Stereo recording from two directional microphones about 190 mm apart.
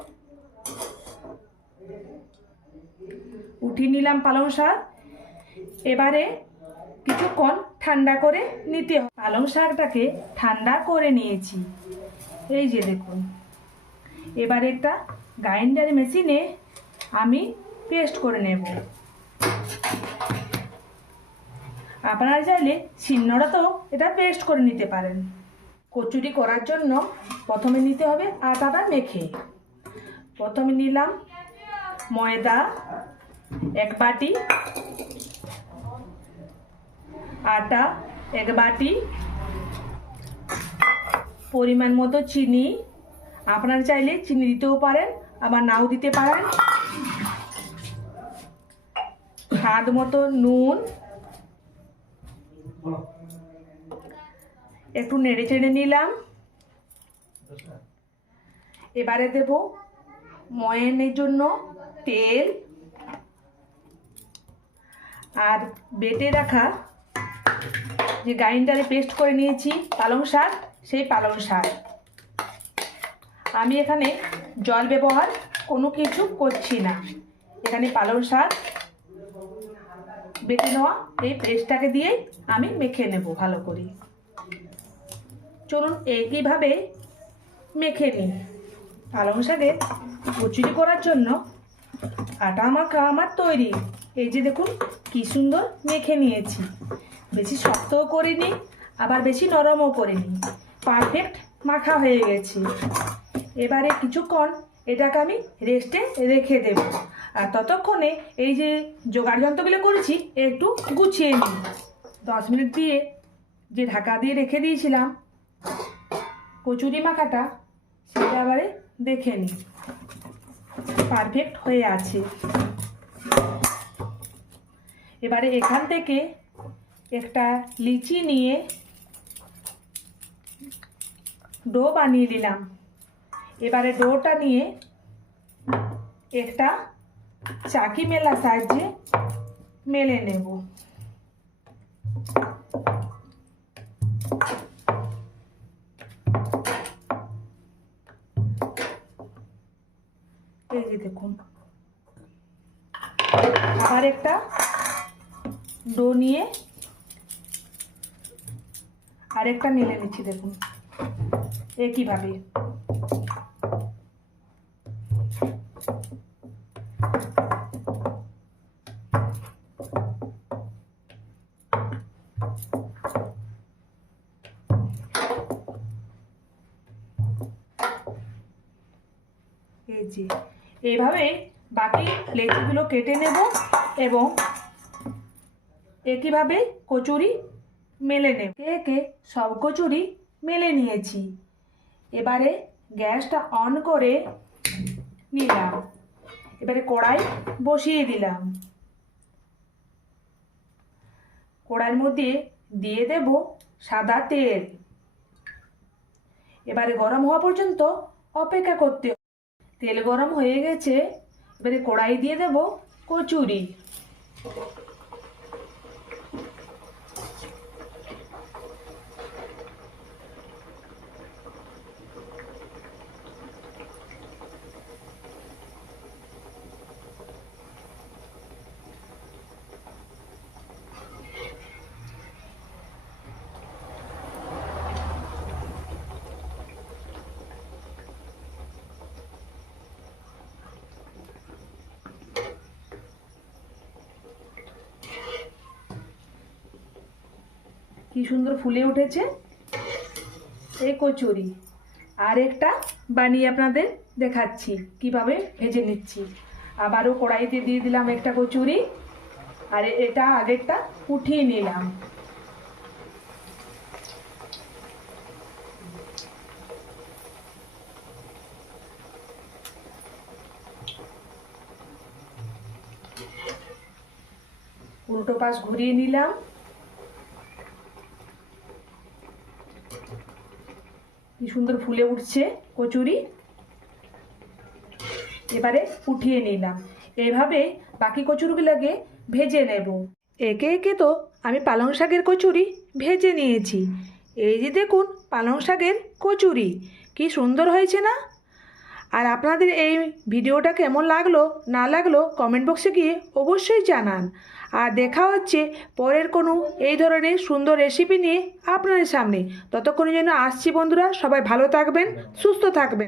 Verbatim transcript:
উঠিয়ে নিলাম পালং শাক। এবারে কিছুক্ষণ ঠান্ডা করে নিতে হবে। পালং শাকটাকে ঠান্ডা করে নিয়েছি, এই যে দেখুন। এবারে একটা গ্রাইন্ডার মেশিনে আমি পেস্ট করে নেব। আপনারা চাইলে শিলনোড়াতেও এটা পেস্ট করে নিতে পারেন। কচুরি করার জন্য প্রথমে নিতে হবে আটাটা মেখে। প্রথমে নিলাম ময়দা এক বাটি, আটা এক বাটি, পরিমাণ মতো চিনি। আপনারা চাইলে চিনি দিতেও পারেন, আবার নাও দিতে পারেন। স্বাদ মতো নুন, একটু নেড়ে চেড়ে নিলাম। এবারে দেব ময়ানের জন্য তেল আর বেটে রাখা যে গ্রাইন্ডারে পেস্ট করে নিয়েছি পালং শাক, সেই পালং শাক। আমি এখানে জল ব্যবহার কোনো কিছু করছি না। এখানে পালং শাক বেটে নেওয়া এই পেস্টটাকে দিয়েই আমি মেখে নেব ভালো করে। চলুন একইভাবে মেখে নিই। পালং শাকের কচুরি করার জন্য আটা মাখা আমার তৈরি। এই যে দেখুন কি সুন্দর মেখে নিয়েছি। বেশি শক্তও করিনি, আবার বেশি নরমও করিনি, পারফেক্ট মাখা হয়ে গেছে। এবারে কিছুক্ষণ এটাকে আমি রেস্টে রেখে দেব। আর ততক্ষণে এই যে জোগাড় যন্ত্রগুলো করেছি একটু গুছিয়ে নিই। দশ মিনিট দিয়ে যে ঢাকা দিয়ে রেখে দিয়েছিলাম কচুরি মাখাটা, সেটা এবারে দেখে নিই। পারফেক্ট হয়ে আছে। এবারে এখান থেকে একটা লিচি নিয়ে ডো বানিয়ে নিলাম। এবারে ডোটা নিয়ে একটা চাকি মেলা সাহায্যে মেলে নেব। এই যে দেখুন। আবার একটা ডো নিয়ে আরেকটা মেলে নিচ্ছি, দেখুন একইভাবে। এই যে এইভাবে বাকি লেচিগুলো কেটে নেব এবং একইভাবে কচুরি মেলে নেব। একে সব কচুরি মেলে নিয়েছি। এবারে গ্যাসটা অন করে নিলাম। এবারে কড়াই বসিয়ে দিলাম। কড়াইয়ের মধ্যে দিয়ে দেব সাদা তেল। এবারে গরম হওয়া পর্যন্ত অপেক্ষা করতে। তেল গরম হয়ে গেছে। এবারে কড়াই দিয়ে দেব কচুরি। কি সুন্দর ফুলে উঠেছে এই কচুরি। আর একটা বানিয়ে আপনাদের দেখাচ্ছি কিভাবে ভেজে নিচ্ছি। আবারও কড়াইতে দিয়ে দিলাম একটা কচুরি, আর এটা আগেরটা উঠিয়ে নিলাম। উল্টো পাশ ঘুরিয়ে নিলাম। কি সুন্দর ফুলে উঠছে কচুরি। এবারে উঠিয়ে নিলাম। এইভাবে বাকি কচুরিগুলোকে ভেজে নেব। একে একে তো আমি পালং শাকের কচুরি ভেজে নিয়েছি। এই যে দেখুন পালং শাকের কচুরি কি সুন্দর হয়েছে না? আর আপনাদের এই ভিডিওটা কেমন লাগলো না লাগলো কমেন্ট বক্সে গিয়ে অবশ্যই জানান। আর দেখা হচ্ছে পরের কোনো এই ধরনের সুন্দর রেসিপি নিয়ে আপনাদের সামনে। ততক্ষণের জন্য আসছি বন্ধুরা। সবাই ভালো থাকবেন, সুস্থ থাকবেন।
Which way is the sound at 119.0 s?
40° left (ahead or behind).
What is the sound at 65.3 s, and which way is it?
A woman's voice, 40° left (ahead or behind).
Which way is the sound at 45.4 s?
40° left (ahead or behind).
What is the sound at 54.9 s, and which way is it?
A woman's voice, 40° left (ahead or behind).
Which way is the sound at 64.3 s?
40° left (ahead or behind).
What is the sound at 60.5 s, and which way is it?
A woman's voice, 25° left (ahead or behind).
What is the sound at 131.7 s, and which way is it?
A woman's voice, 35° left (ahead or behind).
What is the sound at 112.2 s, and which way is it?
A woman's voice, 40° left (ahead or behind).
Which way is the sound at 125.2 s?
40° left (ahead or behind).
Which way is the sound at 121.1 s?
35° left (ahead or behind).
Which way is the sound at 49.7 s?
30° left (ahead or behind).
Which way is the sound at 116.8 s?
40° left (ahead or behind).